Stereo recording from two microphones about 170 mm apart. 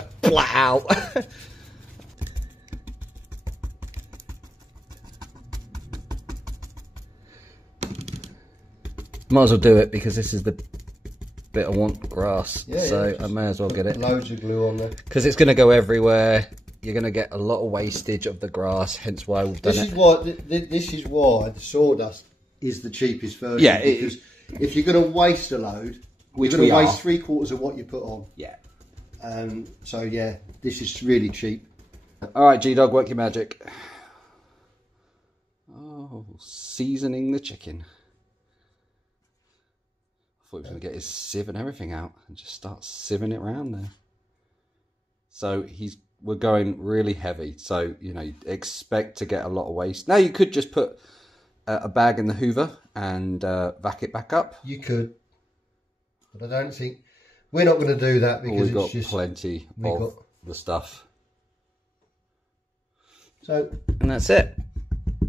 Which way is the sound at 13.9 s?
40° left (ahead or behind).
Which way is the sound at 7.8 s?
40° right (ahead or behind).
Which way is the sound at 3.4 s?
15° right (ahead or behind).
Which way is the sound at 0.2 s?
Centre (ahead or behind).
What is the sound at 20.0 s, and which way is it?
Speech, 40° left (ahead or behind).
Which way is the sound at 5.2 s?
25° right (ahead or behind).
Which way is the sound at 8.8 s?
10° right (ahead or behind).